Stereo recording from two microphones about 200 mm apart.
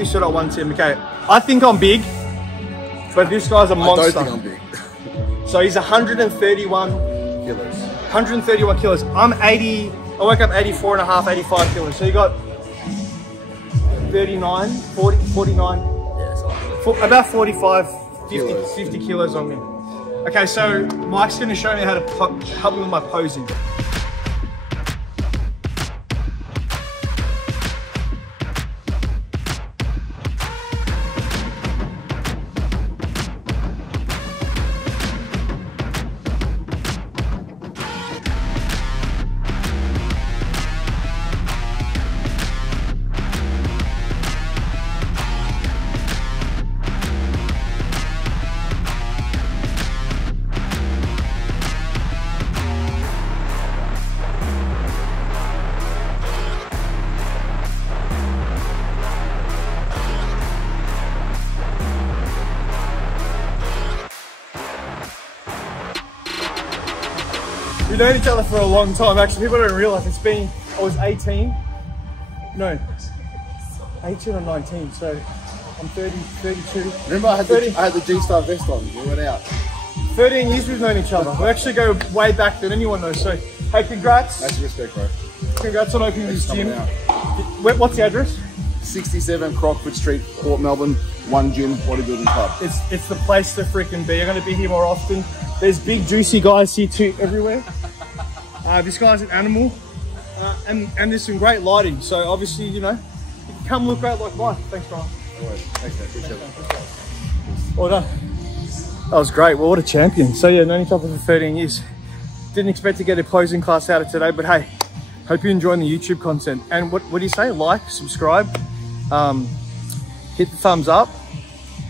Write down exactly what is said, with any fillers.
You stood at one Tim. Okay, I think I'm big, but this guy's a monster. I don't think I'm big. So he's one hundred thirty-one kilos. one hundred thirty-one kilos. I'm eighty. I woke up eighty-four and a half, eighty-five kilos. So you got thirty-nine, forty, forty-nine. Yeah, for, about forty-five, fifty kilos. fifty kilos on me. Okay, so Mike's going to show me how to help me with my posing. We've known each other for a long time. Actually, people don't realize it's been, I was eighteen. No, eighteen or nineteen. So I'm thirty, thirty-two. Remember I had, thirty, the, I had the G-Star vest on. We went out. thirteen years we've known each other. We actually go way back than anyone knows. So, hey, congrats. That's respect, bro. Congrats on opening this gym. What's the address? sixty-seven Crockford Street, Port Melbourne. One gym, bodybuilding club. It's it's the place to freaking be. You're going to be here more often. There's big juicy guys here too, everywhere. Uh, this guy's an animal, uh, and and there's some great lighting. So obviously, you know, you can come look great like Mike. Thanks, Brian. Always. Thanks, man. Appreciate it. Well done. That was great. Well, what a champion. So yeah, known each other for thirteen years. Didn't expect to get a posing class out of today, but hey, hope you're enjoying the YouTube content. And what what do you say? Like, subscribe, um, hit the thumbs up.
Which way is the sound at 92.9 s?
10° left (ahead or behind).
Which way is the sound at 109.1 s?
5° left (ahead or behind).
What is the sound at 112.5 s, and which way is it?
Speech, 5° left (ahead or behind).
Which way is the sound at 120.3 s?
5° left (ahead or behind).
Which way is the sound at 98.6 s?
55° left (ahead or behind).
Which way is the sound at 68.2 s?
Centre (ahead or behind).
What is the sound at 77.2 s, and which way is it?
Speech, centre (ahead or behind).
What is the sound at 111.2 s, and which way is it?
Speech, centre (ahead or behind).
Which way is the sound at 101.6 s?
30° left (ahead or behind).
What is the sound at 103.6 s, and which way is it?
Speech, 5° left (ahead or behind).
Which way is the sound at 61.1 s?
Centre (ahead or behind).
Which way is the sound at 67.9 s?
10° left (ahead or behind).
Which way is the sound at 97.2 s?
50° left (ahead or behind).